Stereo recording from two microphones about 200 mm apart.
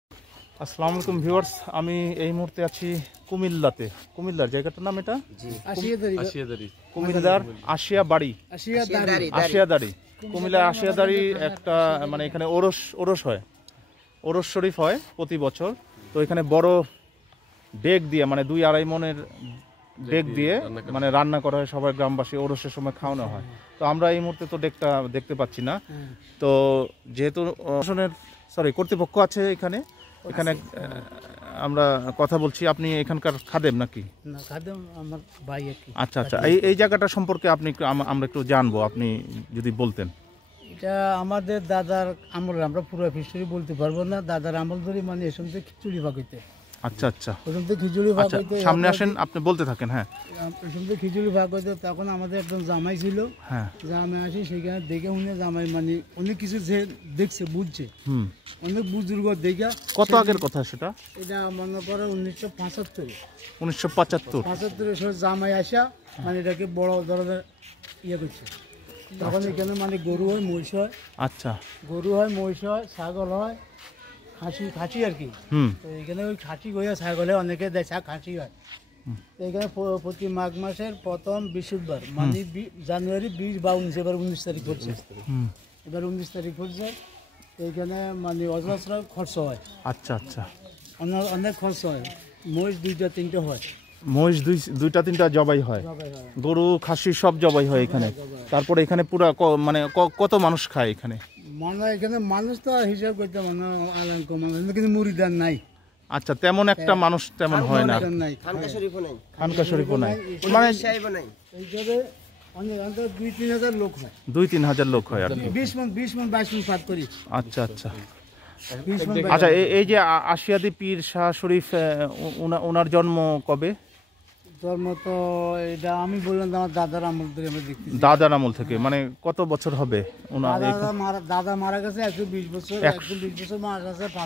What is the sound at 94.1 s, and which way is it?
Speech, 20° left (ahead or behind).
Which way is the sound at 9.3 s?
10° right (ahead or behind).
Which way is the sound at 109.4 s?
20° left (ahead or behind).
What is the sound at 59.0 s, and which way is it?
Speech, 60° right (ahead or behind).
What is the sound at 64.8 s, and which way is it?
Speech, 60° right (ahead or behind).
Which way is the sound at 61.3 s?
65° right (ahead or behind).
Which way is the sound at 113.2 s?
55° left (ahead or behind).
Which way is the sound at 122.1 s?
30° right (ahead or behind).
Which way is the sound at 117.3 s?
Centre (ahead or behind).